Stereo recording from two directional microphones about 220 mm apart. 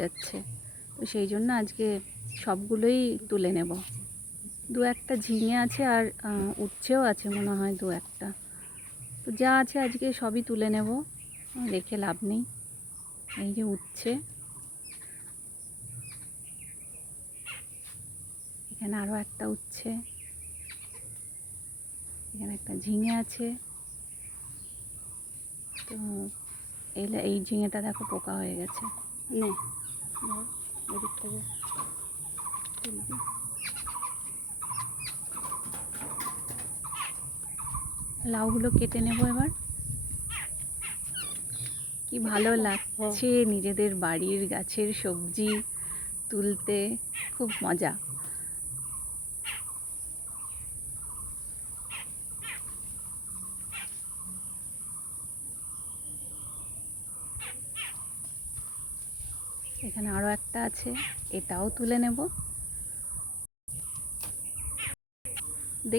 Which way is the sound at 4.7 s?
10° right (ahead or behind).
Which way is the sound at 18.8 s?
10° right (ahead or behind).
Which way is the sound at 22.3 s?
10° right (ahead or behind).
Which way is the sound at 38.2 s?
5° right (ahead or behind).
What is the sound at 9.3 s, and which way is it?
Speech, 5° right (ahead or behind).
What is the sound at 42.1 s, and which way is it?
Speech, 5° right (ahead or behind).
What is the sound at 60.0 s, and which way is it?
Speech, 5° right (ahead or behind).